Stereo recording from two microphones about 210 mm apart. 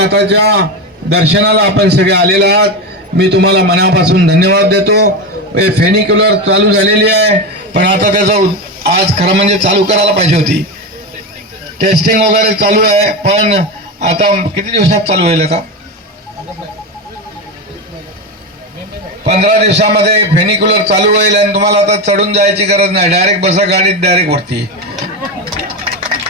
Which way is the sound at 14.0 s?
50° right (ahead or behind).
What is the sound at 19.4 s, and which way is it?
A man's voice, 55° right (ahead or behind).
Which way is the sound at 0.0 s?
55° right (ahead or behind).